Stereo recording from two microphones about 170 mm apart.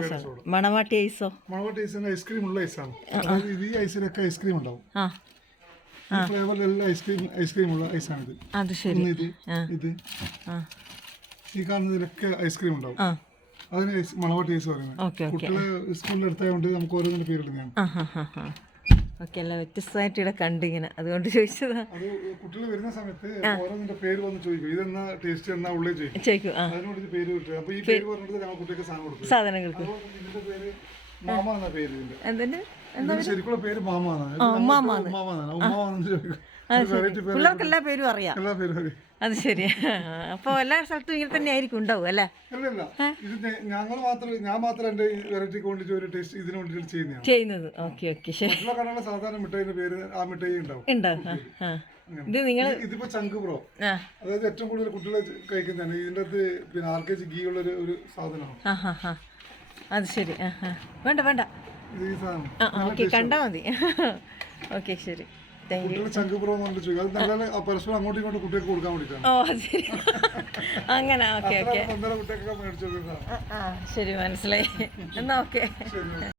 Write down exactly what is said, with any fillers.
മണവാട്ടി ഐസോ? മണവാട്ടി ice ice cream ഉള്ള ഐസാണ്. അതായത് ഈ ഐസിലൊക്കെ ഐസ്ക്രീം ഉണ്ടാവും. ഫ്ലേവറിലെല്ലാം ഐസ്ക്രീം ഐസ്ക്രീം ഉള്ള ഐസാണിത്. അത് ശരി. ഇത് ഇത് ഈ കാണുന്നതിലൊക്കെ ഐസ്ക്രീം ഉണ്ടാവും. അതിന് മണവാട്ടി ഐസ് പറയുന്നത്. കുട്ടികളെ സ്കൂളിൽ എടുത്തായതുകൊണ്ട് നമുക്ക് ഓരോന്നിന്റെ പേരിടുന്നതാണ്. ഓക്കെ, അല്ല വ്യത്യസ്തമായിട്ട് ഇവിടെ കണ്ടിങ്ങനെ, അതുകൊണ്ട് ചോദിച്ചതാ. അത് കുട്ടികൾ വരുന്ന സമയത്ത് ഓരോന്നിന്റെ പേര് വന്ന് ചോദിക്കും, ഇതെന്നാ ടേസ്റ്റ് എന്നാ ഉള്ളേ ചോദിക്കും. അതിനോട് ഇത് പേര് കിട്ടും. അപ്പൊ ഈ പേര് പറഞ്ഞിട്ട് ഞങ്ങൾ കുട്ടികൾക്ക് സാധനം കൊടുക്കും. സാധനങ്ങൾക്ക് ഇതിന്റെ പേര് മാമ എന്ന പേര്. എന്തിന്റെ ശരിക്കുള്ള പേര് മാമാന്നാണ്. ഉമ്മാമാന്ന് ഉമ്മാമാന്ന് ചോദിക്കും. പിള്ളേർക്ക് എല്ലാ പേരും അറിയാം. എല്ലാ പേരും അറിയാം. അത് ശരി. അപ്പോൾ എല്ലാ സ്ഥലത്തും ഇങ്ങനെ തന്നെ ആയിരിക്കും ഉണ്ടാവും അല്ലേ? അല്ലല്ല, ഇത് ഞങ്ങൾ മാത്രം ഞാൻ മാത്രം എൻ്റെ വെറൈറ്റിക്ക് വേണ്ടിയിട്ട് ഒരു ടേസ്റ്റ് ഇതിന് വേണ്ടിയിട്ട് ചെയ്യുന്നതാണ് ചെയ്യുന്നത്. ഓക്കെ ഓക്കെ, ശരി. സാധാരണ മിഠായിന്റെ പേര് ആ മിഠായി ഉണ്ടാവും ഉണ്ടാവും ഇത് നിങ്ങൾ ഇതിപ്പോ ചങ്ക് ബ്രോ, അതായത് ഏറ്റവും കൂടുതൽ കുട്ടികളെ കഴിക്കുന്നതാണ്. ഇതിൻ്റെ അകത്ത് പിന്നെ ആർ കെ ജി ഗീ ഉള്ള ഒരു സാധനമാണ്. അത് ശരി. വേണ്ട വേണ്ട, ഓക്കെ, കണ്ടാ മതി. ഓക്കെ, ശരി. അങ്ങനെ ഓക്കെ ഓക്കെ, ശരി, മനസ്സിലായി. എന്നാ ഓക്കെ.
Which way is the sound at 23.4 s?
15° left (ahead or behind).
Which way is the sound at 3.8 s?
50° left (ahead or behind).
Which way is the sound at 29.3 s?
35° left (ahead or behind).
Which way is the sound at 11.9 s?
55° left (ahead or behind).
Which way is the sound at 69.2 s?
40° left (ahead or behind).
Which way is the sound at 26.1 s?
35° left (ahead or behind).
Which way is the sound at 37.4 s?
20° right (ahead or behind).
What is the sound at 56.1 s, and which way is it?
A man's voice, 30° left (ahead or behind).